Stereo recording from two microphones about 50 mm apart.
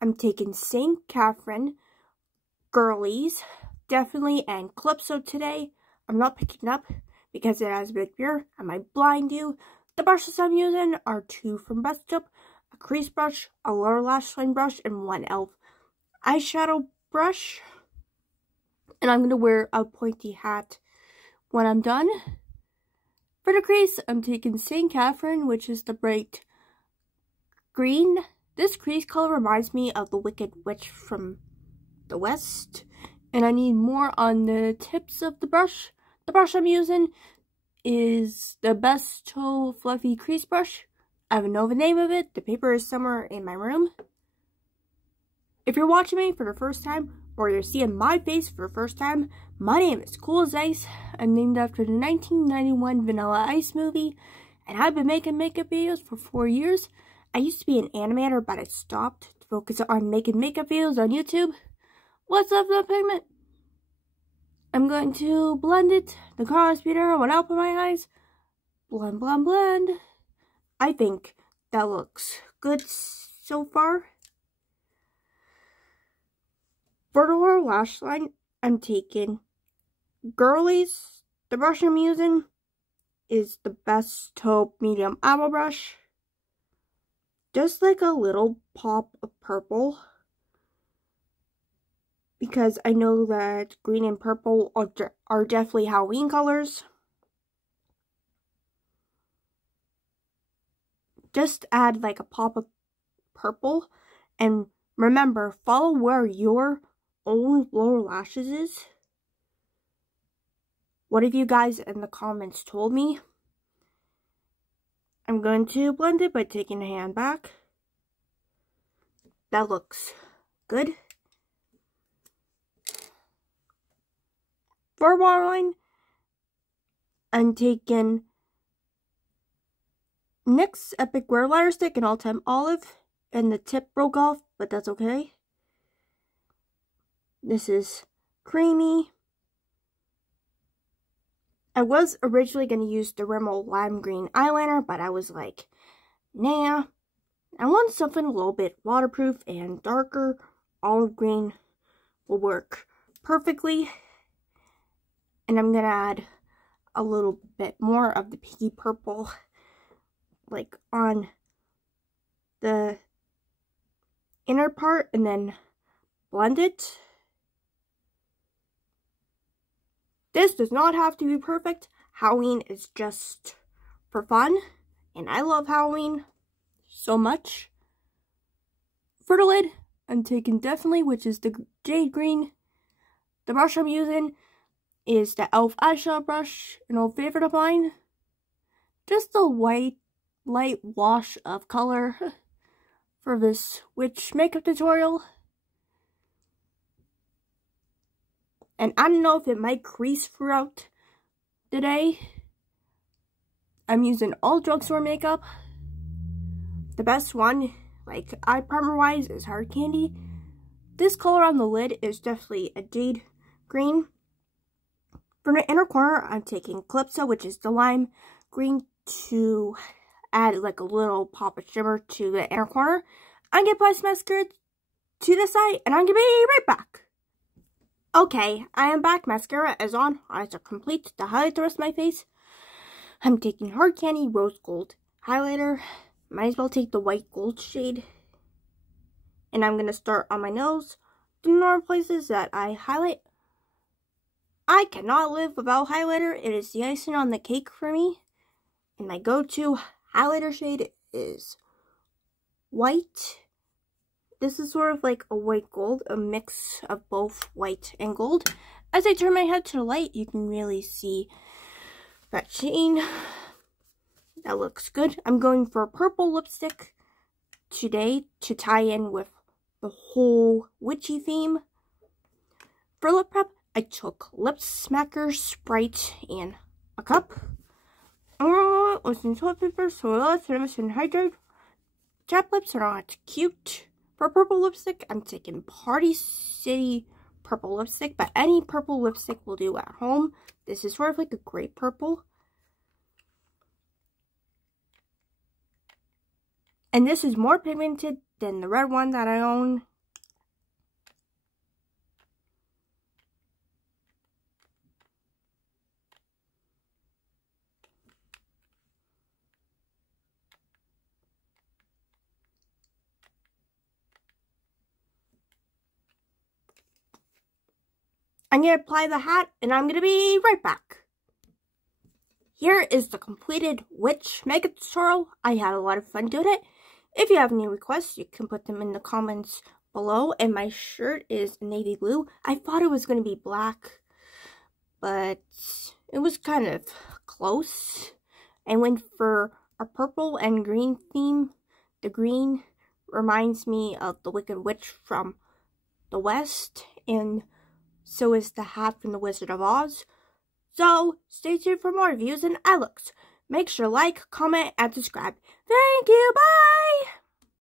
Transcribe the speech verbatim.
I'm taking Saint Catherine, Girlies, definitely, and Calypso today. I'm not picking up because it has a big beer. I might blind you. The brushes I'm using are two from Best Up, a crease brush, a lower lash line brush, and one e l f eyeshadow brush. And I'm going to wear a pointy hat when I'm done. For the crease, I'm taking Saint Catherine, which is the bright green. This crease color reminds me of the Wicked Witch from the West. And I need more on the tips of the brush. The brush I'm using is the Besto Fluffy Crease Brush. I don't know the name of it. The paper is somewhere in my room. If you're watching me for the first time, or you're seeing my face for the first time, my name is Cool as Ice. I'm named after the nineteen ninety-one Vanilla Ice movie, and I've been making makeup videos for four years. I used to be an animator, but I stopped to focus on making makeup videos on YouTube. What's up, the pigment? I'm going to blend it. The color speeder went out for my eyes. Blend, blend, blend. I think that looks good so far. For the lower lash line, I'm taking Girlies. The brush I'm using is the Besto Medium Eyebrow Brush. Just like a little pop of purple. Because I know that green and purple are, de are definitely Halloween colors. Just add like a pop of purple. And remember, follow where your own lower lashes is. What have you guys in the comments told me? I'm going to blend it by taking a hand back. That looks good. For waterline, I'm taking N Y X Epic Wear Liner Stick in All Time Olive, and the tip broke off, but that's okay. This is creamy. I was originally going to use the Rimmel Lime Green eyeliner, but I was like, nah. I want something a little bit waterproof, and darker olive green will work perfectly. And I'm going to add a little bit more of the pinky purple, like on the inner part, and then blend it. This does not have to be perfect. Halloween is just for fun, and I love Halloween so much. For the lid, I'm taking Definitely, which is the Jade Green. The brush I'm using is the e l f eyeshadow brush, an old favorite of mine. Just a white, light wash of color for this witch makeup tutorial. And I don't know if it might crease throughout the day. I'm using all drugstore makeup. The best one, like eye primer wise, is Hard Candy. This color on the lid is definitely a jade green. For the inner corner, I'm taking Calypso, which is the lime green, to add like a little pop of shimmer to the inner corner. I'm going to apply some mascara to the side, and I'm going to be right back. Okay, I am back. Mascara is on. Eyes are complete. To highlight the rest of my face, I'm taking Hard Candy Rose Gold highlighter. Might as well take the white gold shade. And I'm going to start on my nose, the normal places that I highlight. I cannot live without highlighter. It is the icing on the cake for me. And my go-to highlighter shade is white. This is sort of like a white gold, a mix of both white and gold. As I turn my head to the light, you can really see that sheen. That looks good. I'm going for a purple lipstick today to tie in with the whole witchy theme. For lip prep, I took Lip Smacker, Sprite, and a cup. I'm going with some toilet paper so let's finish and hydrate. Chap lips are not cute. For purple lipstick, I'm taking Party City purple lipstick, but any purple lipstick will do at home. This is sort of like a grape purple. And this is more pigmented than the red one that I own. I'm going to apply the hat, and I'm going to be right back. Here is the completed witch makeup tutorial. I had a lot of fun doing it. If you have any requests, you can put them in the comments below. And my shirt is navy blue. I thought it was going to be black, but it was kind of close. I went for a purple and green theme. The green reminds me of the Wicked Witch from the West, and so is the hat from the Wizard of Oz. So, stay tuned for more reviews and eye looks. Make sure to like, comment, and subscribe. Thank you, bye!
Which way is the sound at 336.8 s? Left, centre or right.
Centre.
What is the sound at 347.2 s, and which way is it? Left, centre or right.
Speech, left.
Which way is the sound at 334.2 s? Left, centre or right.
Centre.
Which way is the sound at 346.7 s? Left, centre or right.
Centre.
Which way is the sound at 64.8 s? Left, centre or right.
Right.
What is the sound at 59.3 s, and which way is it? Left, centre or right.
Speech, right.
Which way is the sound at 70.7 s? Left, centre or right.
Right.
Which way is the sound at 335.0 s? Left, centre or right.
Centre.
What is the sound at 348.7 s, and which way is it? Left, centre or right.
Speech, centre.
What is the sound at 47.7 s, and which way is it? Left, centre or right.
Speech, right.